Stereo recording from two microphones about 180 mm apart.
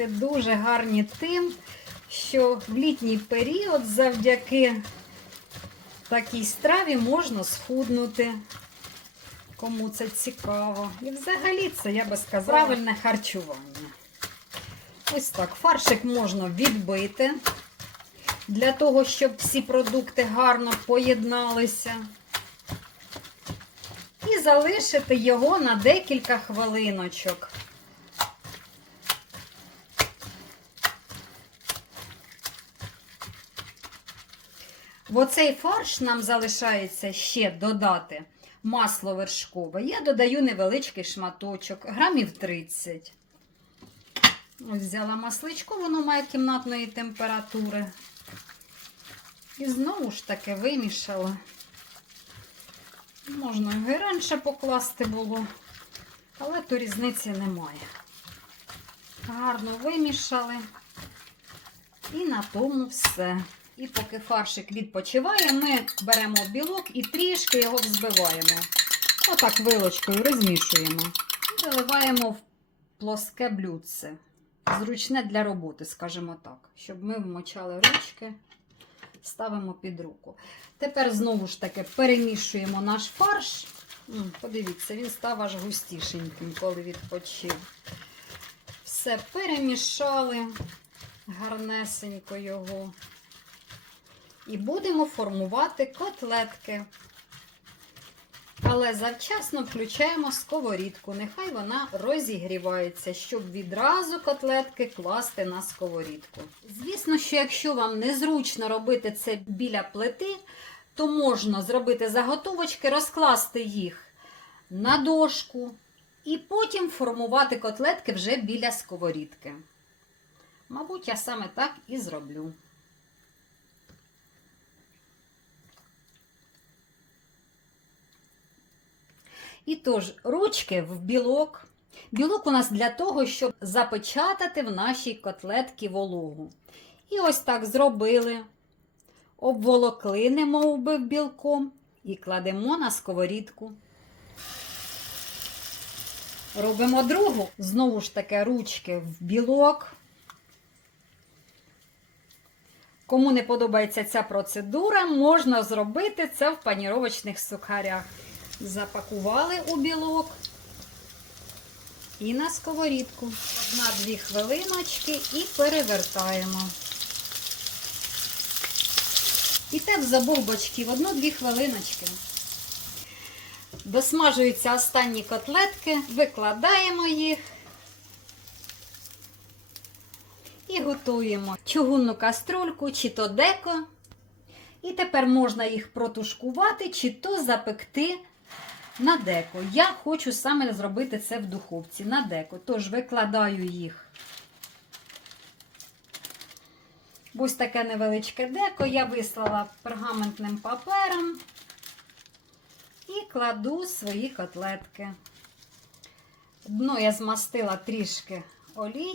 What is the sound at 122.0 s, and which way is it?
Speech, 30° left (ahead or behind).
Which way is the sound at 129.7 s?
35° left (ahead or behind).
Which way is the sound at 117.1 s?
40° left (ahead or behind).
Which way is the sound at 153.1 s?
30° left (ahead or behind).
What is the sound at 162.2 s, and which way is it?
Speech, 45° left (ahead or behind).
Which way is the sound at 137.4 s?
35° left (ahead or behind).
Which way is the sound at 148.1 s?
45° left (ahead or behind).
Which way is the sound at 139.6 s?
35° left (ahead or behind).